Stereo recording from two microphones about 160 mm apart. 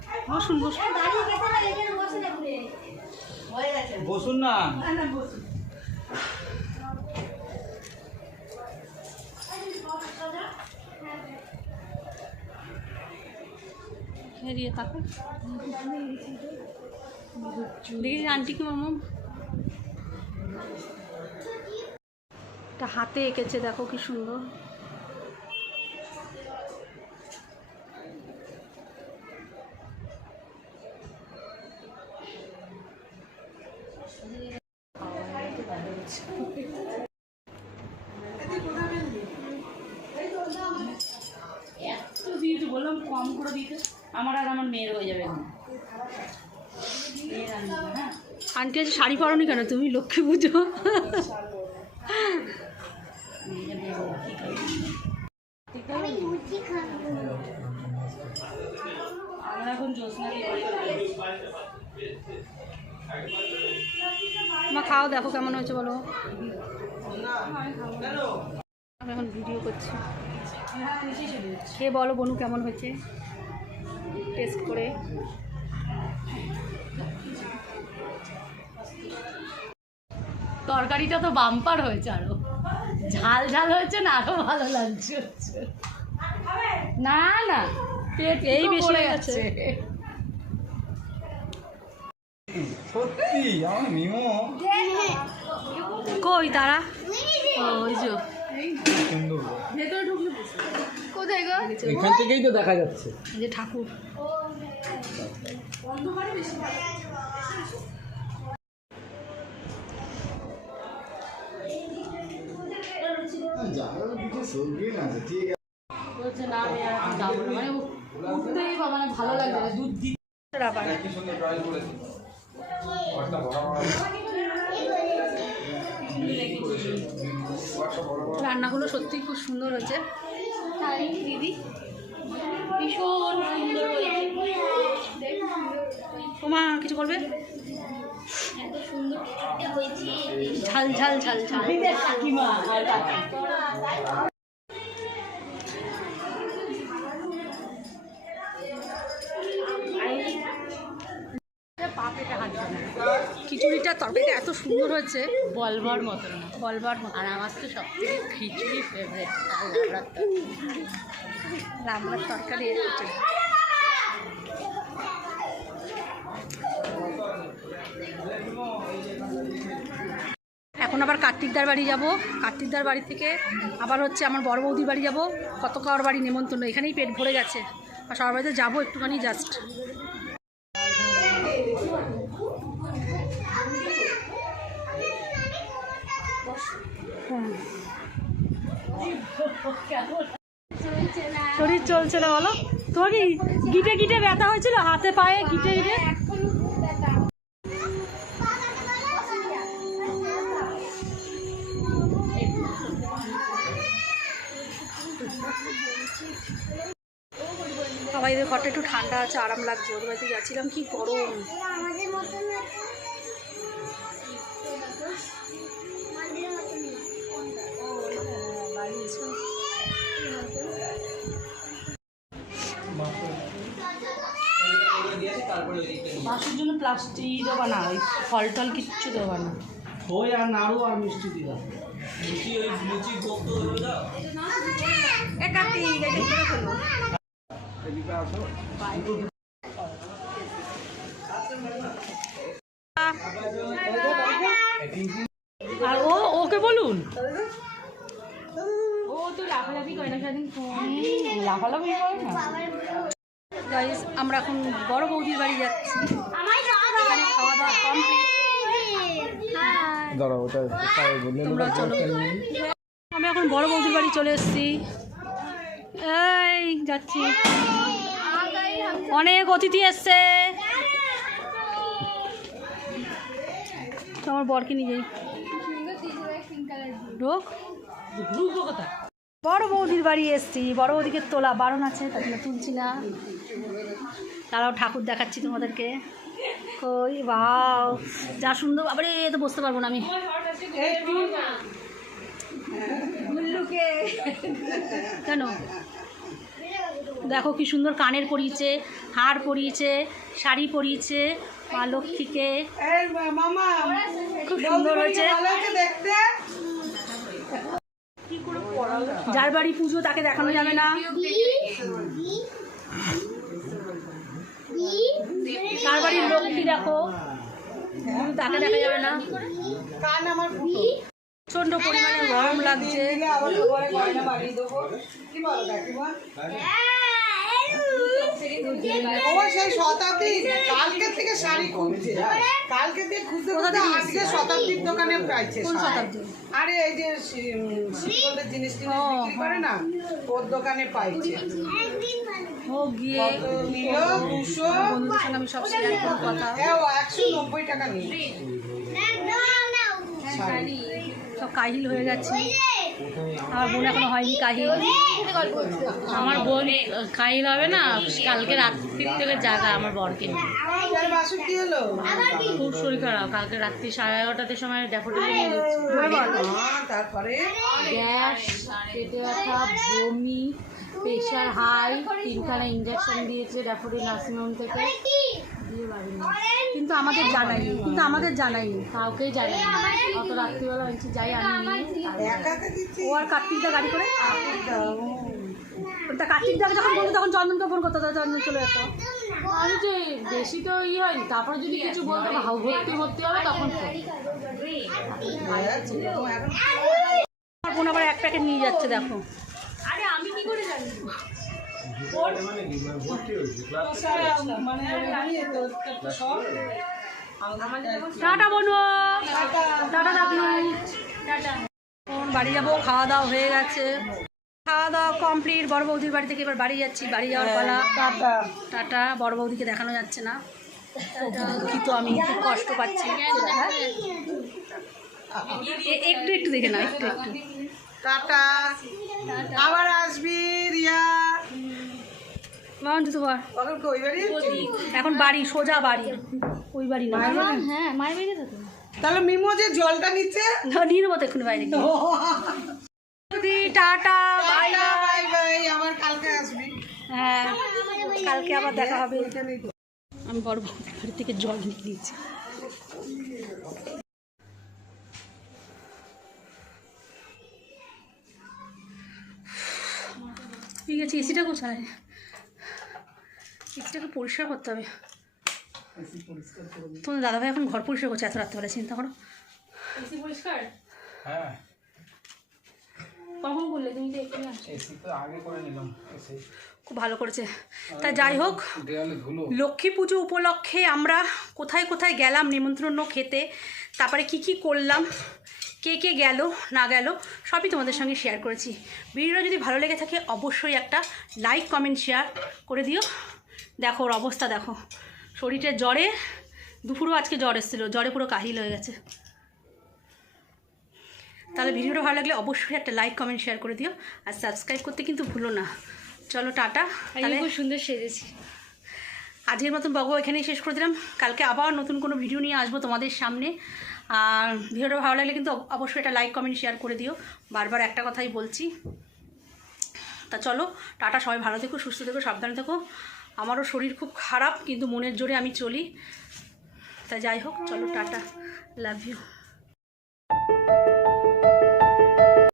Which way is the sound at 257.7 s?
40° left (ahead or behind).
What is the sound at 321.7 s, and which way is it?
A woman's voice, 5° left (ahead or behind).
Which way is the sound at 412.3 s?
15° right (ahead or behind).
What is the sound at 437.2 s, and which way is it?
A woman's voice, 10° right (ahead or behind).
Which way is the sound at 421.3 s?
15° right (ahead or behind).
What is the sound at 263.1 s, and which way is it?
A woman's voice, 5° left (ahead or behind).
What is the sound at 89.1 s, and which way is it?
A woman's voice, centre (ahead or behind).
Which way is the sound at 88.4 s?
Centre (ahead or behind).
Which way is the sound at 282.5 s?
20° right (ahead or behind).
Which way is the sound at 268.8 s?
Centre (ahead or behind).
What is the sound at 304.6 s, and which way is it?
A woman's voice, 5° right (ahead or behind).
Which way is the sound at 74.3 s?
10° left (ahead or behind).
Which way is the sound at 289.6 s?
25° right (ahead or behind).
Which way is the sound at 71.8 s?
10° left (ahead or behind).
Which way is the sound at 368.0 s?
20° right (ahead or behind).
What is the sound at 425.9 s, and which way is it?
A woman's voice, 20° right (ahead or behind).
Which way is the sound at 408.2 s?
Centre (ahead or behind).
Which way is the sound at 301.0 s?
10° right (ahead or behind).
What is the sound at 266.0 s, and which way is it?
A woman's voice, 5° left (ahead or behind).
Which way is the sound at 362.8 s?
25° right (ahead or behind).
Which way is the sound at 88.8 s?
20° right (ahead or behind).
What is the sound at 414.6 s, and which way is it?
A man's voice, 15° right (ahead or behind).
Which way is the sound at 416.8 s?
20° right (ahead or behind).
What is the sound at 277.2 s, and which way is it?
A woman's voice, 5° left (ahead or behind).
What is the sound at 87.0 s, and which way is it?
A woman's voice, 15° right (ahead or behind).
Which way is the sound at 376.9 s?
20° right (ahead or behind).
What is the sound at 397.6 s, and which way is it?
Speech, 10° left (ahead or behind).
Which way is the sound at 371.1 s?
20° right (ahead or behind).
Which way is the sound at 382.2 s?
20° left (ahead or behind).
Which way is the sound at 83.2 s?
10° left (ahead or behind).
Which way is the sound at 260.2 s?
5° left (ahead or behind).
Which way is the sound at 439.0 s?
Centre (ahead or behind).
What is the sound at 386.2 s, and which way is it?
A woman's voice, 15° right (ahead or behind).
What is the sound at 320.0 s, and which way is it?
A woman's voice, 15° right (ahead or behind).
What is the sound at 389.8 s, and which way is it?
A woman's voice, 25° right (ahead or behind).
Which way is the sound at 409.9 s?
10° left (ahead or behind).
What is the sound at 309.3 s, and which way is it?
A woman's voice, 15° left (ahead or behind).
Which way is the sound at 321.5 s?
15° right (ahead or behind).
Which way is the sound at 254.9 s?
5° right (ahead or behind).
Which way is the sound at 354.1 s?
25° right (ahead or behind).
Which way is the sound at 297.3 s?
5° right (ahead or behind).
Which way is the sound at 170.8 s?
20° right (ahead or behind).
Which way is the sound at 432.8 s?
5° right (ahead or behind).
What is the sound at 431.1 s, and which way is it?
Child singing, 20° right (ahead or behind).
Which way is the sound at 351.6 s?
15° right (ahead or behind).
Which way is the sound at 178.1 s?
20° right (ahead or behind).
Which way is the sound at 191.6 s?
10° left (ahead or behind).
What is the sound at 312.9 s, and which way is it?
A woman's voice, 10° left (ahead or behind).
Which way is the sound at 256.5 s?
30° left (ahead or behind).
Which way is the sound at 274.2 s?
10° left (ahead or behind).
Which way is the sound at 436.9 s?
5° left (ahead or behind).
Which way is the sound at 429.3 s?
20° right (ahead or behind).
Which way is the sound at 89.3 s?
20° right (ahead or behind).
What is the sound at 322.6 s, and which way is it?
Speech, 20° right (ahead or behind).